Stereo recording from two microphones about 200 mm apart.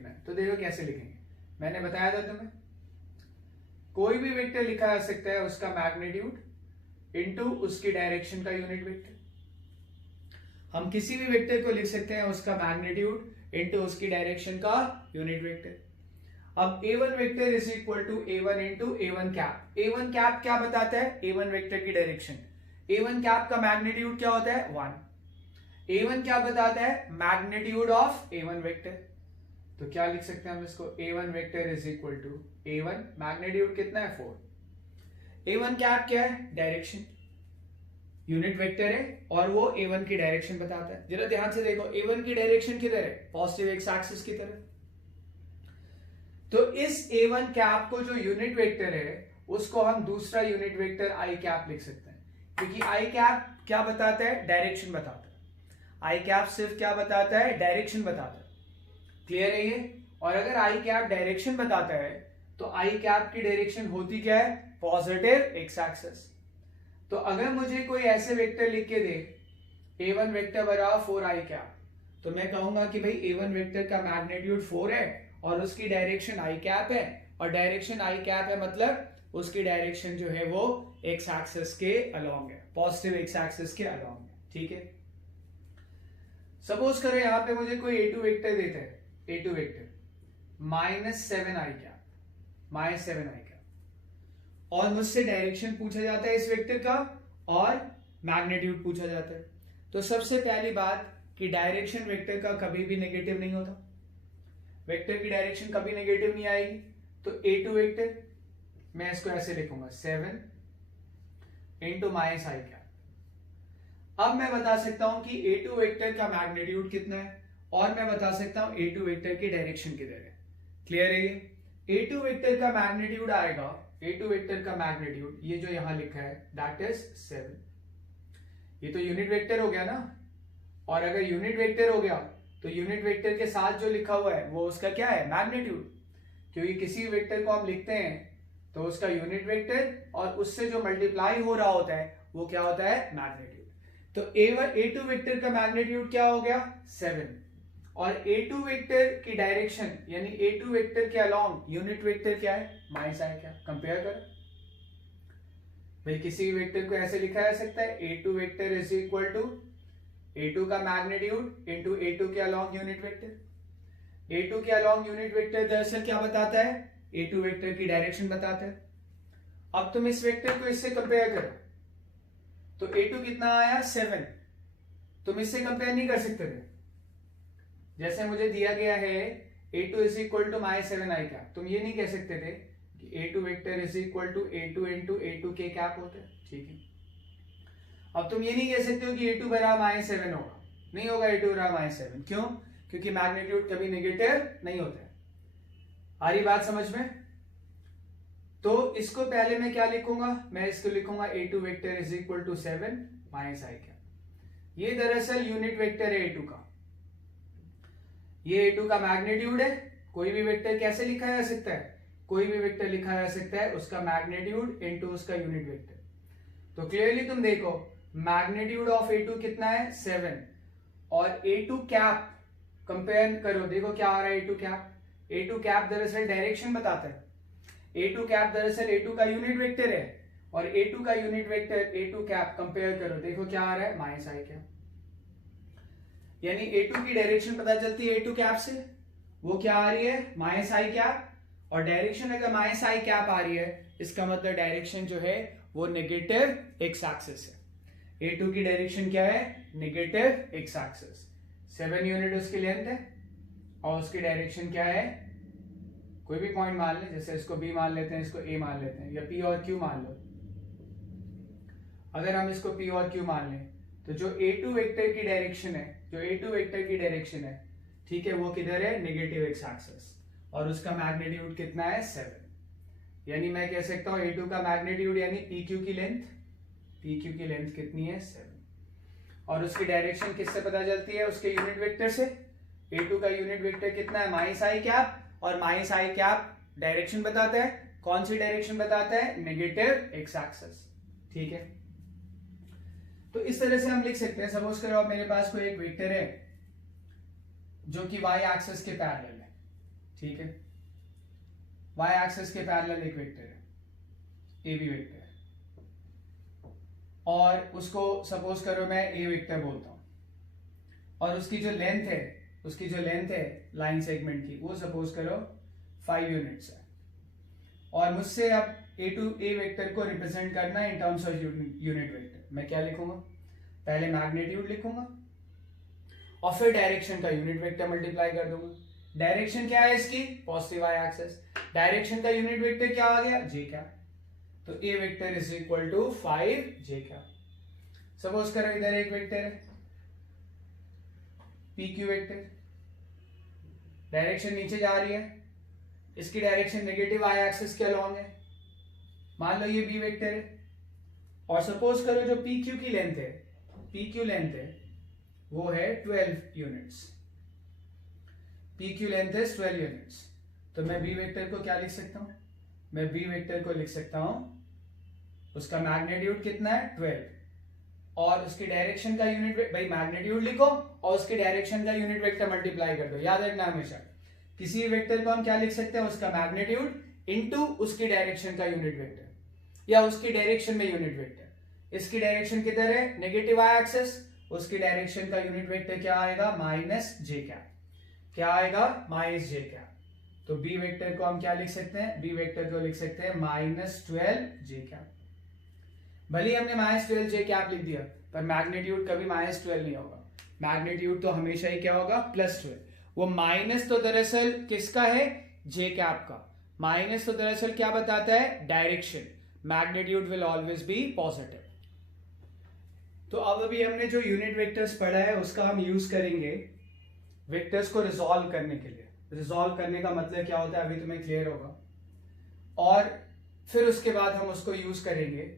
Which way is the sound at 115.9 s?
35° right (ahead or behind).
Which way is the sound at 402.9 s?
35° right (ahead or behind).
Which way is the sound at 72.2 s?
35° right (ahead or behind).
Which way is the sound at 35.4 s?
20° right (ahead or behind).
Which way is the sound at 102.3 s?
45° right (ahead or behind).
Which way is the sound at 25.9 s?
5° right (ahead or behind).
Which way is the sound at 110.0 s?
5° right (ahead or behind).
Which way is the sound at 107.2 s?
5° right (ahead or behind).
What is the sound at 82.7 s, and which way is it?
Speech, 50° right (ahead or behind).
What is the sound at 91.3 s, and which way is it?
Speech, 5° right (ahead or behind).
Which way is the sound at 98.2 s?
35° right (ahead or behind).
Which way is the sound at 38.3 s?
55° right (ahead or behind).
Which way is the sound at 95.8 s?
50° right (ahead or behind).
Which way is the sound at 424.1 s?
25° left (ahead or behind).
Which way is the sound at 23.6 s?
10° right (ahead or behind).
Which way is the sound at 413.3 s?
30° right (ahead or behind).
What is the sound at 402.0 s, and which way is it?
Speech, 45° right (ahead or behind).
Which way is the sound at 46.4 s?
45° right (ahead or behind).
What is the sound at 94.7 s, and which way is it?
Speech, 40° right (ahead or behind).